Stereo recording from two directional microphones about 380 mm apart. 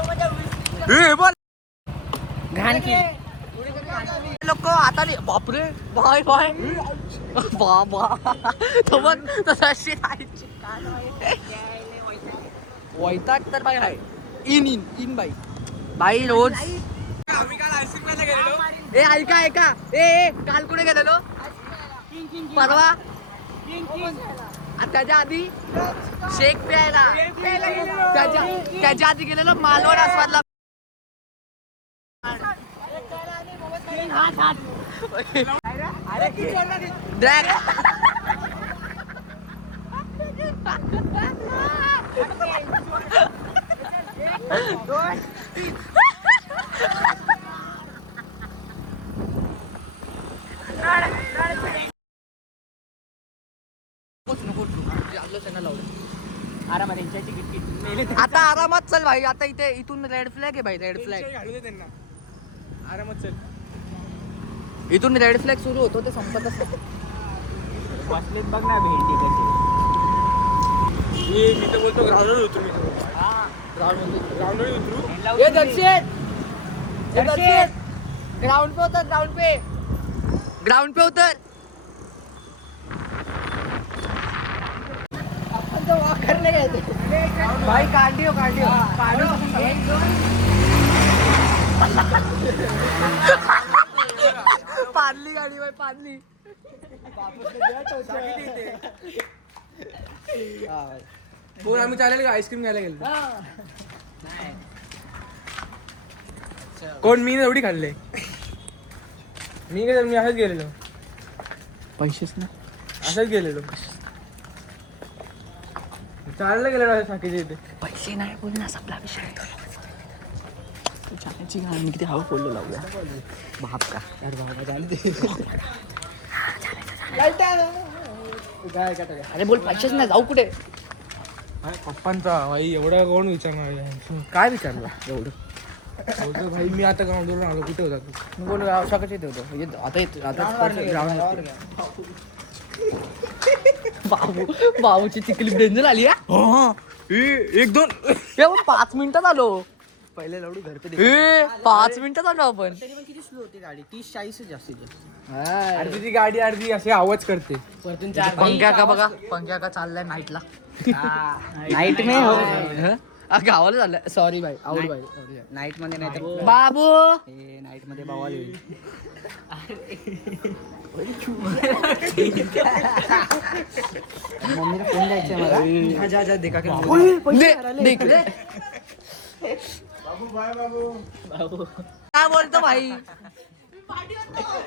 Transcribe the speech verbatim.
बोल घाण की लोक आता बापरे बाय बाय बाबा सोबत तशी वैताग तर बाई आहे इन इन इन बाई बाई रोज आम्ही काल आईस्क्रीम खायला गेलेलो ए ऐका ऐका ए काल कुठे गेलेलो परवा त्याच्या आधी शेक प्यायला त्याच्या त्याच्या आधी गेलेलो मालवण आस्वादला ड्रॅग आरामात आता आरामात चल भाई आता इथे इथून रेड फ्लॅग आहे भाई रेड फ्लॅग त्यांना आरामात चल इथून रेड फ्लॅग सुरू होतो ते संपतच बसलेत बघ ना भेंडी कशी मी तर बोलतो ग्राउंडवर उतरू मी हा ग्राउंडवर उतरू ये दर्शक ये दर्शक ग्राउंड पे उतर ग्राउंड पे ग्राउंड पे उतर अपन तो वॉक करने गए थे भाई कार्डियो कार्डियो कार्डियो एक दो पाडली गाडी भाई पाडली बोल आम्ही चालेल का आईस्क्रीम घ्यायला गेलो कोण मी एवढी खाल्ले मी काय मी असंच गेलेलो पैसेच ना असंच गेलेलो चाललं गेलेलो साखीच्या इथे पैसे नाही बोल ना आपला विषय चाण्याची गाणी किती हवा बोललो लावूया बाप का यार बाबा चालते अरे बोल पैसेच ना जाऊ कुठे पप्पांचा भाई एवढा कोण विचारणार काय विचारला एवढं एवढं भाई मी आता ग्राउंडवर आलो कुठे होता तू बोल गावशाकाच येते होतो आता आता ग्राउंड बाबू बाबूची चिकली डेंजर आली एक दोन पाच मिनिटात आलो पहिले लवडू घर पे पाच मिनिटात आलो आपण तरी पण किती स्लो होती गाडी तीस चाळीस जास्तीत जास्त अर्धी ती गाडी अर्धी असे आवाज करते वरतून चार पंख्या का बघा पंख्या का चाललाय नाईटला नाईट में हो गावाला चाललाय सॉरी भाई आउट भाई नाईट मध्ये नाही तर बाबू नाईट मध्ये बावाल होईल मम्मीला फोन द्यायचा मला जा जा देखा देख बाबू बाय बाबू बाबू काय बोलतो भाई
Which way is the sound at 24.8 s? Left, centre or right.
Left.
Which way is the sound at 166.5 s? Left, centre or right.
Left.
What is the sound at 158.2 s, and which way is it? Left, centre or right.
Speech, centre.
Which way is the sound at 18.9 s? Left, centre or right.
Left.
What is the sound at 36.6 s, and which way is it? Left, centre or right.
Speech, left.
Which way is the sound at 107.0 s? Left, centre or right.
Centre.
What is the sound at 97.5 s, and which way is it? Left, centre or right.
Speech, centre.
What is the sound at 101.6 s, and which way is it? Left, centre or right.
A man's voice, right.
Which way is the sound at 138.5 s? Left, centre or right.
Centre.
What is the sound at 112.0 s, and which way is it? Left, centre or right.
Speech, centre.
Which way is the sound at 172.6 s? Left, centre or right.
Left.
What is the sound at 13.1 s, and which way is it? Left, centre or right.
Speech, centre.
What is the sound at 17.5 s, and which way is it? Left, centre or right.
Speech, left.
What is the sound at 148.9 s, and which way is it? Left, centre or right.
Speech, centre.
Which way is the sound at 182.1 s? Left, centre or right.
Left.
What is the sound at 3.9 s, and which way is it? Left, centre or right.
Speech, centre.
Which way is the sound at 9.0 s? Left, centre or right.
Centre.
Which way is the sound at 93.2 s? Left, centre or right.
Centre.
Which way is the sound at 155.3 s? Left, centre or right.
Centre.